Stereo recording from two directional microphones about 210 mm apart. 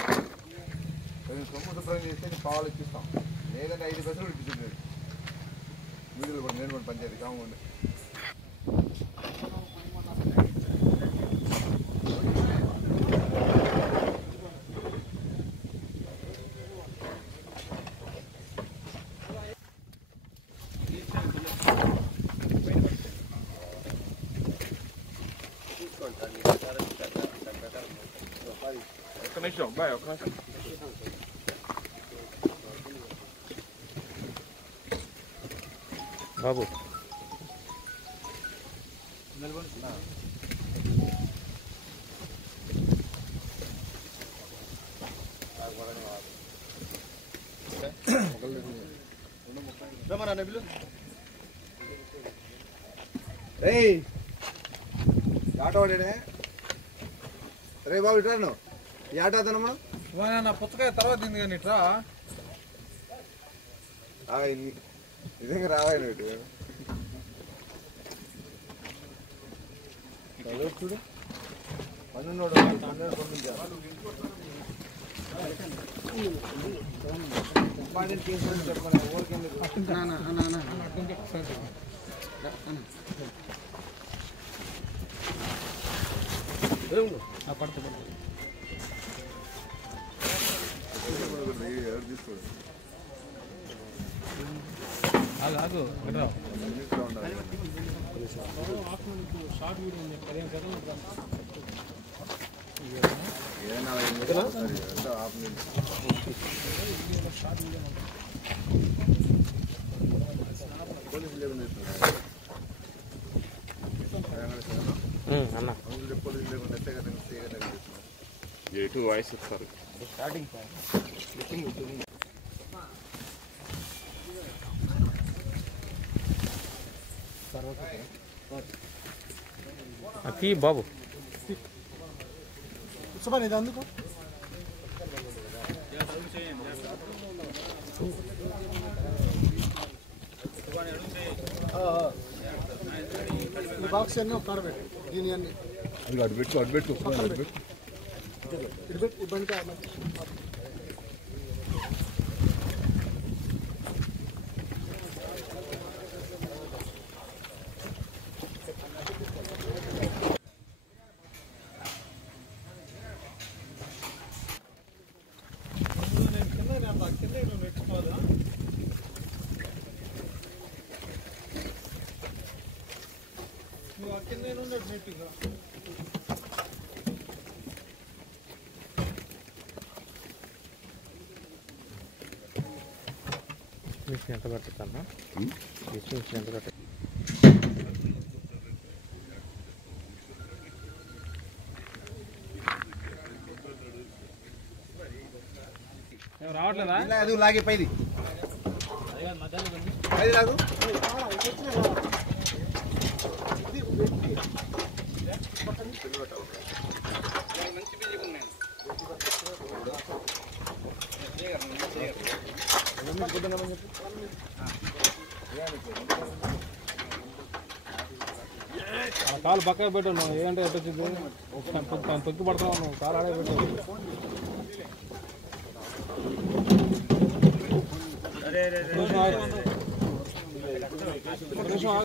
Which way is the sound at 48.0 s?
30° right (ahead or behind).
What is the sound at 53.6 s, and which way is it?
Speech, 30° right (ahead or behind).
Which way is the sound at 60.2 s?
50° right (ahead or behind).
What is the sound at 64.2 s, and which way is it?
Speech, 30° right (ahead or behind).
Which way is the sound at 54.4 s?
25° right (ahead or behind).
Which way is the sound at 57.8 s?
40° right (ahead or behind).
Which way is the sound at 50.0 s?
5° right (ahead or behind).